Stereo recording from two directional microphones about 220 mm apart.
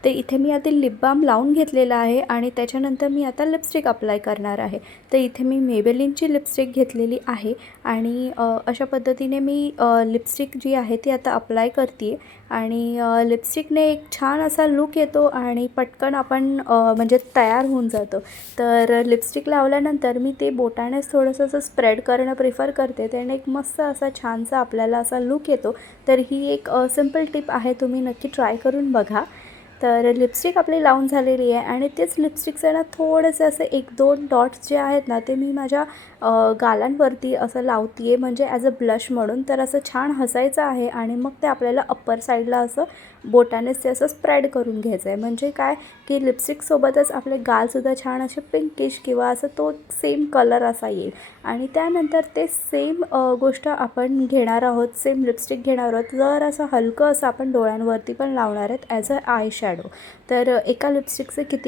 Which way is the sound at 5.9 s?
20° left (ahead or behind).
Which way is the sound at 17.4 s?
Centre (ahead or behind).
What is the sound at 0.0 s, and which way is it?
A woman's voice, 20° left (ahead or behind).